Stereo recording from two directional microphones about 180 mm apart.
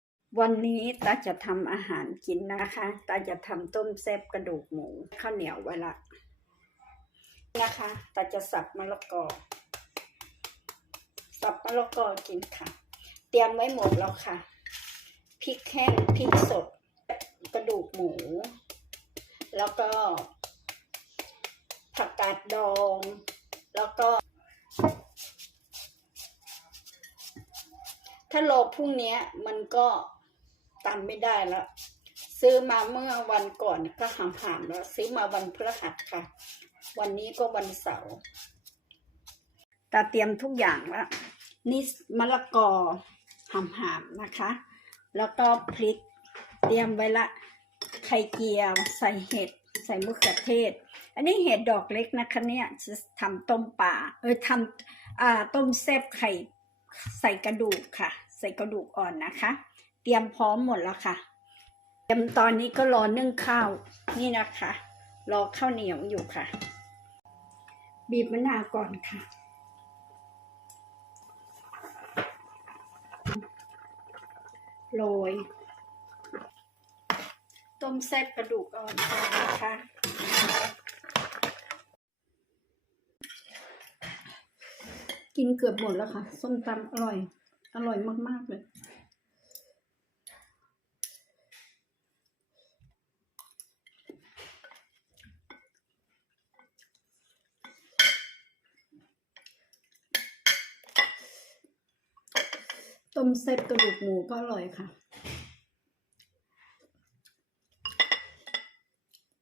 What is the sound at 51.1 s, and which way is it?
Speech, 15° left (ahead or behind).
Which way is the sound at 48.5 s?
20° left (ahead or behind).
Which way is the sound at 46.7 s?
25° left (ahead or behind).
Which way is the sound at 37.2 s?
20° left (ahead or behind).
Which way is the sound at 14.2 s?
20° left (ahead or behind).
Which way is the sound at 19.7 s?
20° left (ahead or behind).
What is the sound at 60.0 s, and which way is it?
Speech, 20° left (ahead or behind).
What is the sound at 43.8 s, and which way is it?
Speech, 25° left (ahead or behind).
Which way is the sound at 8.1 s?
20° left (ahead or behind).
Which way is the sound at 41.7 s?
25° left (ahead or behind).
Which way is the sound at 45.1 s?
25° left (ahead or behind).